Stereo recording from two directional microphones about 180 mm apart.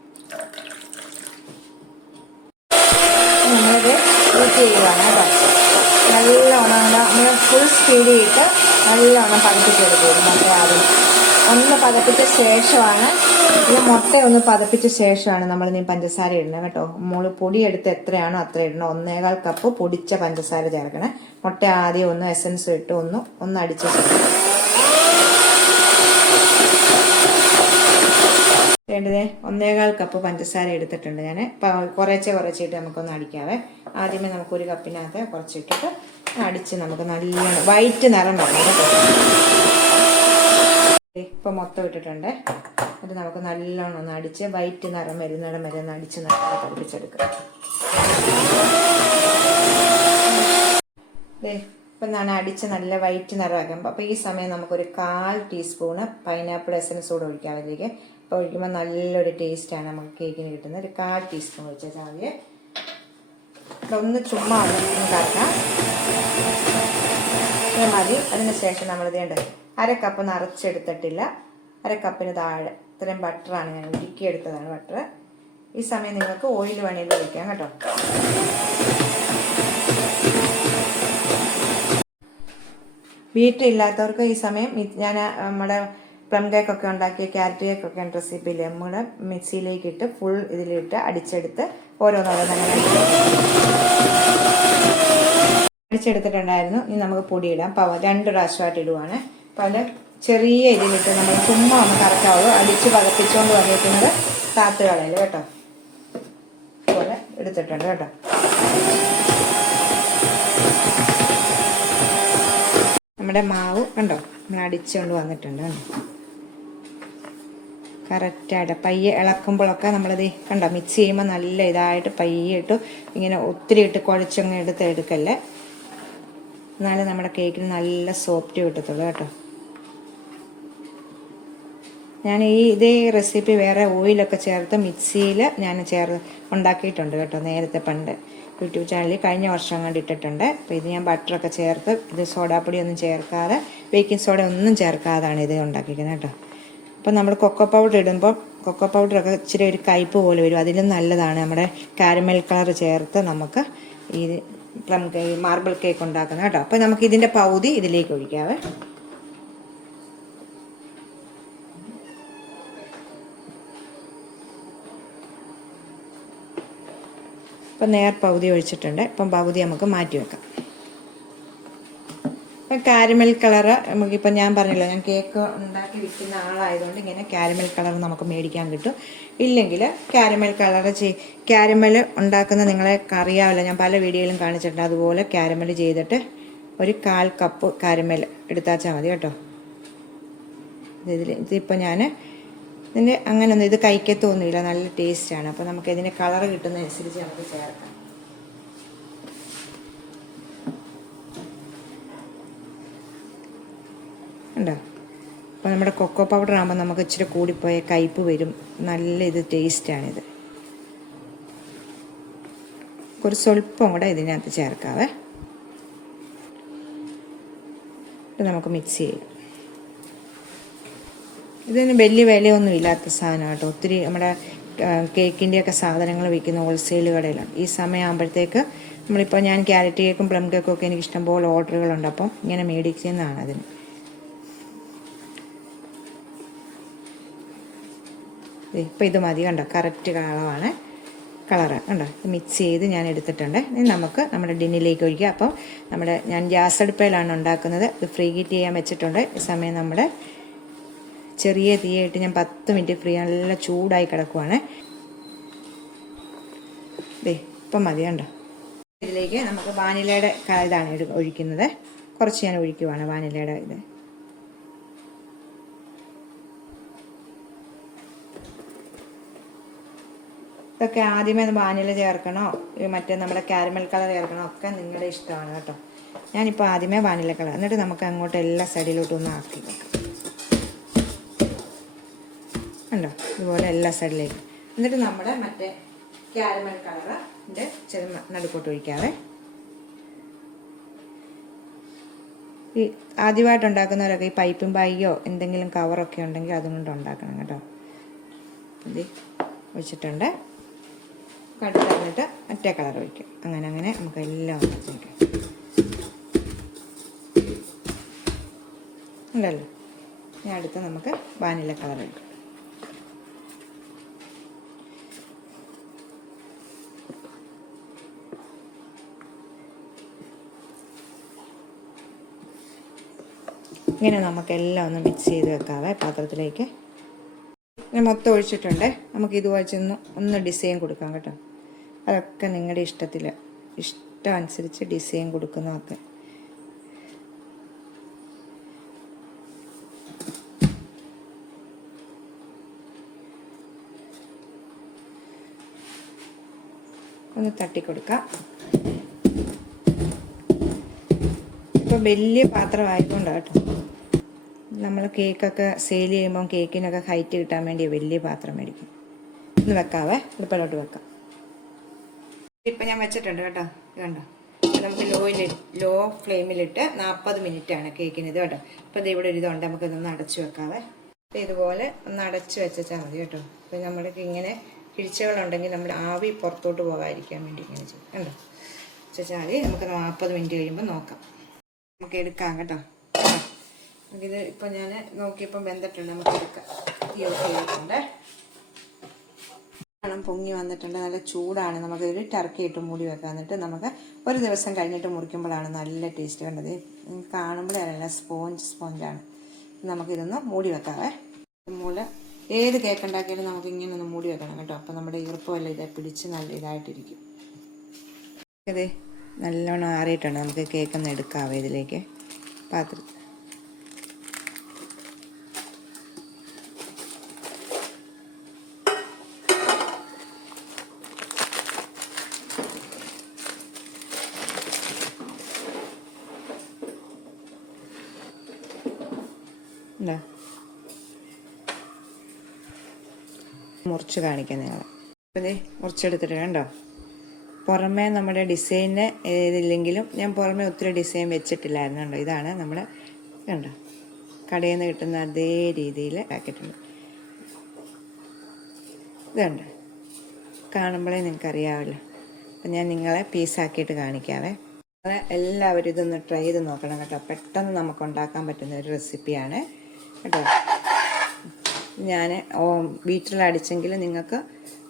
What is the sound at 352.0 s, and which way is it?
A woman's voice, 55° left (ahead or behind).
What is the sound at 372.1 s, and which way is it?
A woman's voice, 55° right (ahead or behind).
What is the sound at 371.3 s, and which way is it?
Speech, 55° right (ahead or behind).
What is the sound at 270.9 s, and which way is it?
A woman's voice, 55° left (ahead or behind).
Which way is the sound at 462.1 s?
55° left (ahead or behind).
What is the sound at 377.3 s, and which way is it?
A woman's voice, 55° right (ahead or behind).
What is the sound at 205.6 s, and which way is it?
Speech, 55° left (ahead or behind).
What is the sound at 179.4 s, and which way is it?
A woman's voice, 55° left (ahead or behind).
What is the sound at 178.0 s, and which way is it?
Speech, 40° left (ahead or behind).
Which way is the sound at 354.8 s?
55° left (ahead or behind).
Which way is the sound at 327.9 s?
45° left (ahead or behind).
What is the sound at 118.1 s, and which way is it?
A woman's voice, 50° left (ahead or behind).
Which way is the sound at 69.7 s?
20° left (ahead or behind).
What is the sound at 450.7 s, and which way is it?
Speech, 50° left (ahead or behind).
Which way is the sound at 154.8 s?
50° left (ahead or behind).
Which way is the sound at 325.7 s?
40° left (ahead or behind).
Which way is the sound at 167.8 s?
50° left (ahead or behind).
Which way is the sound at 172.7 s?
45° left (ahead or behind).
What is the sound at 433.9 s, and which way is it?
Speech, 40° left (ahead or behind).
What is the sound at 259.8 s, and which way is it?
A woman's voice, 60° left (ahead or behind).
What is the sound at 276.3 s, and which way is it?
A woman's voice, 55° left (ahead or behind).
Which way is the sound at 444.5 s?
50° left (ahead or behind).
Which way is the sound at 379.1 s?
65° right (ahead or behind).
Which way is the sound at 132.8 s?
40° left (ahead or behind).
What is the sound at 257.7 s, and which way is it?
A woman's voice, 50° left (ahead or behind).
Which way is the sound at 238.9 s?
55° left (ahead or behind).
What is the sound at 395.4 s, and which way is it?
Speech, 25° left (ahead or behind).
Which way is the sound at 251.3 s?
55° left (ahead or behind).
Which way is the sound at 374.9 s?
60° right (ahead or behind).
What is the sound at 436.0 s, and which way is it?
Speech, 45° left (ahead or behind).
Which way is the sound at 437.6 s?
50° left (ahead or behind).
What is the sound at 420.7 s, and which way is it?
Crumpling, 10° left (ahead or behind).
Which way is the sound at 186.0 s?
50° left (ahead or behind).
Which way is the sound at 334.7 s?
55° left (ahead or behind).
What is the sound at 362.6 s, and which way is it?
A woman's voice, 65° right (ahead or behind).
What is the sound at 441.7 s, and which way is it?
Speech, 50° left (ahead or behind).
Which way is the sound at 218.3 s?
50° left (ahead or behind).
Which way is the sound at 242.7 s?
55° left (ahead or behind).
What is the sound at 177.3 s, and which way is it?
A woman's voice, 55° left (ahead or behind).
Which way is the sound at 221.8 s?
55° left (ahead or behind).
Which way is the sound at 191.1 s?
50° left (ahead or behind).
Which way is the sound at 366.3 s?
65° right (ahead or behind).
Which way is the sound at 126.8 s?
45° left (ahead or behind).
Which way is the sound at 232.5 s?
55° left (ahead or behind).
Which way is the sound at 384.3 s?
65° right (ahead or behind).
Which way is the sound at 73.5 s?
20° left (ahead or behind).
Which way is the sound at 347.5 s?
60° left (ahead or behind).